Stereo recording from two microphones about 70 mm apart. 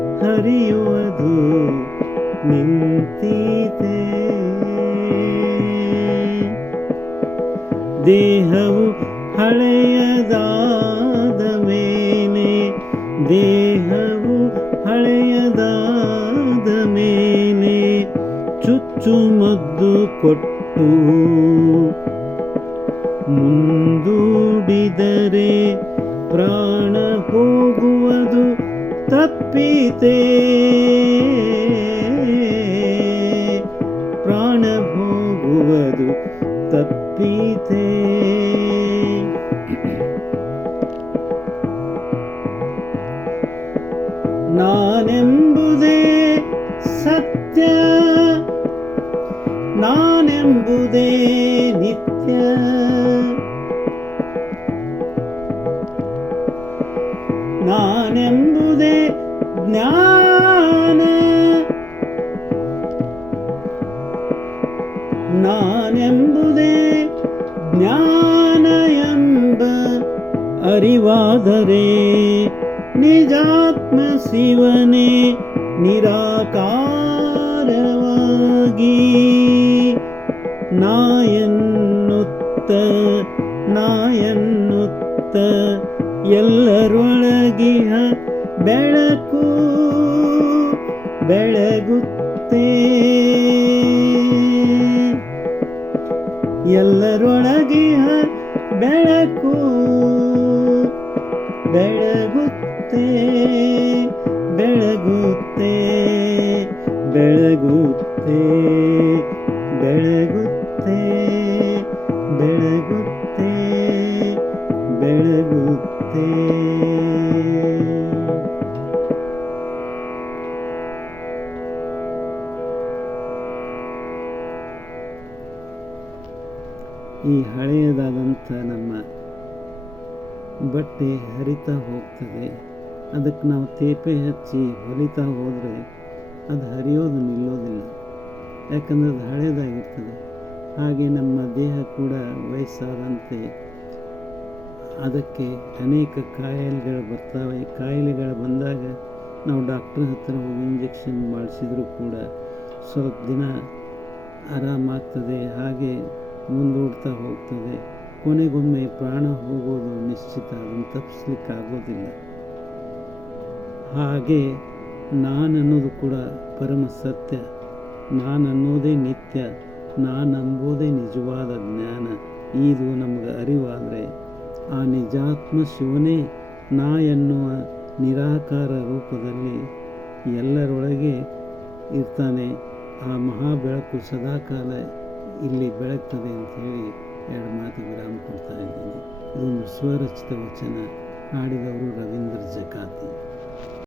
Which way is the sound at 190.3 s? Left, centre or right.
Left.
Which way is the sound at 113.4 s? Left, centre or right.
Right.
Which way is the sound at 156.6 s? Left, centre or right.
Left.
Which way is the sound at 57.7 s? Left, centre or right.
Right.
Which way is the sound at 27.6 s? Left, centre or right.
Left.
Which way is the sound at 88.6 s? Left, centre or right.
Right.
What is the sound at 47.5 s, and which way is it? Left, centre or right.
Music, right.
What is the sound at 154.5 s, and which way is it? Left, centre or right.
Speech, right.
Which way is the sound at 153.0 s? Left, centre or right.
Right.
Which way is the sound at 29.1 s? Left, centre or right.
Right.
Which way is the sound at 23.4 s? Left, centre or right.
Left.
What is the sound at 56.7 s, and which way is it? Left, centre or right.
Music, left.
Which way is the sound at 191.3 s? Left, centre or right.
Right.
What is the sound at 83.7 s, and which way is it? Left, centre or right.
Music, right.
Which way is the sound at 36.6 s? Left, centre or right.
Right.